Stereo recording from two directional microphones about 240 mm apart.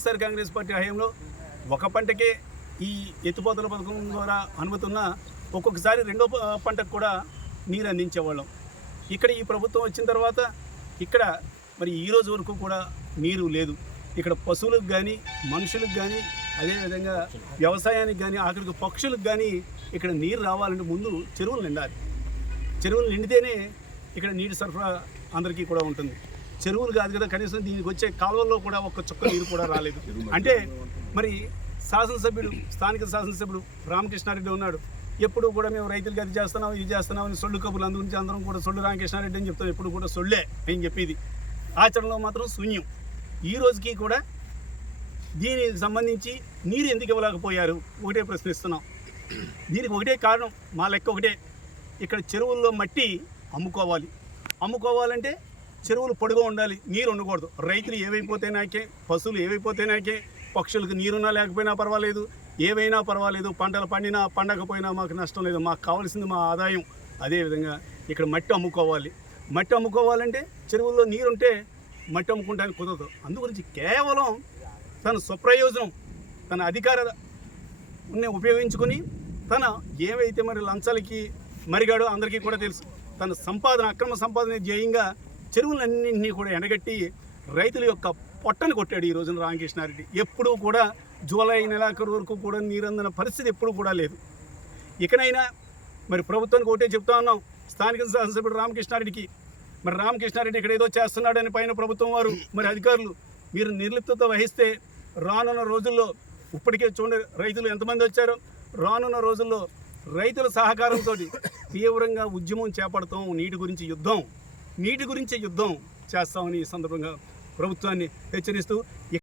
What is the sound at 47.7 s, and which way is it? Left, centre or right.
Speech, centre.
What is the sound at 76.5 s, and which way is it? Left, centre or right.
Speech, centre.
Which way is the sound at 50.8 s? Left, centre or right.
Centre.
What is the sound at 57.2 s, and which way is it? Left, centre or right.
Speech, centre.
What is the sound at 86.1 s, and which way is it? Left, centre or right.
Speech, centre.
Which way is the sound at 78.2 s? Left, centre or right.
Centre.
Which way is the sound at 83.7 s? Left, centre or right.
Centre.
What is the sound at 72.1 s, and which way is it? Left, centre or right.
Speech, centre.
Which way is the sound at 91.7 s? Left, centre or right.
Centre.